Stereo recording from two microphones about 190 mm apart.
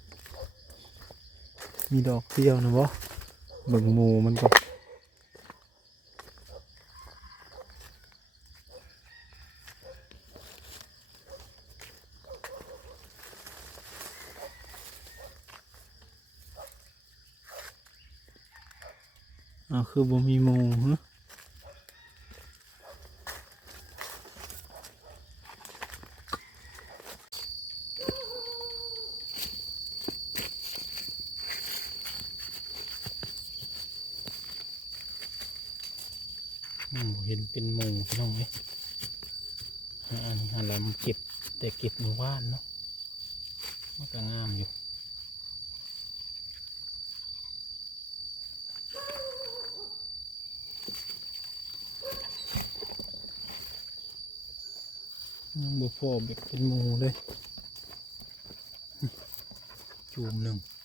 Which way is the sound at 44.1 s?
30° left (ahead or behind).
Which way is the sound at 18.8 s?
60° right (ahead or behind).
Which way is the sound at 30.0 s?
45° left (ahead or behind).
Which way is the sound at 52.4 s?
55° left (ahead or behind).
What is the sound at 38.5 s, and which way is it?
Cricket, 5° left (ahead or behind).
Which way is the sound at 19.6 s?
10° right (ahead or behind).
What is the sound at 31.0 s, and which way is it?
Insect, 50° left (ahead or behind).